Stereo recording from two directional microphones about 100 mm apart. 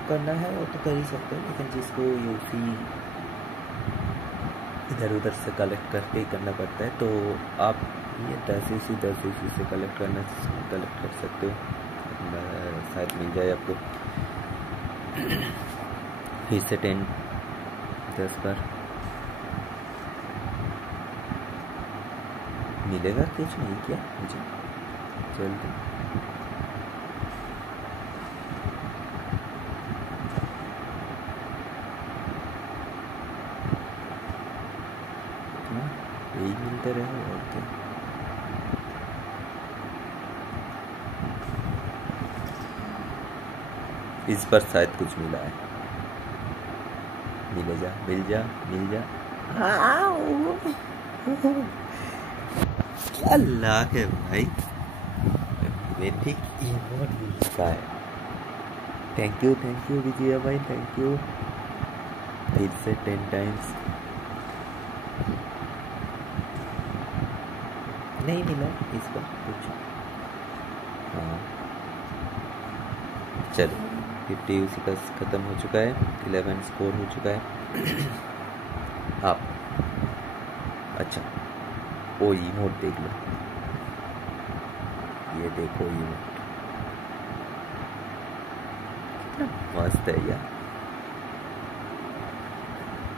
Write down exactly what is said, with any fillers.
करना है वो तो कर ही सकते हैं, लेकिन जिसको यूसी इधर उधर से कलेक्ट करके ही करना पड़ता है, तो आप ये दस यूसी दस यूसी से कलेक्ट करना कलेक्ट कर सकते हो, शायद मिल जाए आपको। फिर से टेन दस पर मिलेगा, कुछ नहीं क्या मुझे जल्दी। यही मिलते रहे और क्या। इस पर शायद कुछ मिला है, मिले जा मिल जा मिल जा। अल्लाह के भाई वेटिक इमोट का है। थैंक यू थैंक यू विजय भाई, थैंक यू। फिर से टेन टाइम्स नहीं मिला इस पर कुछ। हाँ चलो फिफ्टी उसी का ख़त्म हो चुका है, इलेवन स्कोर हो चुका है। आप अच्छा ओ इमोट देख लो, ये देखो इमोट मस्त है यार।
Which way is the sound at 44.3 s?
20° right (ahead or behind).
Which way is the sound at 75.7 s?
15° right (ahead or behind).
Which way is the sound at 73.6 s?
15° right (ahead or behind).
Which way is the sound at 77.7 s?
30° right (ahead or behind).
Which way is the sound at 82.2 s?
25° right (ahead or behind).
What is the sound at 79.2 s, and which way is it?
Speech, 20° right (ahead or behind).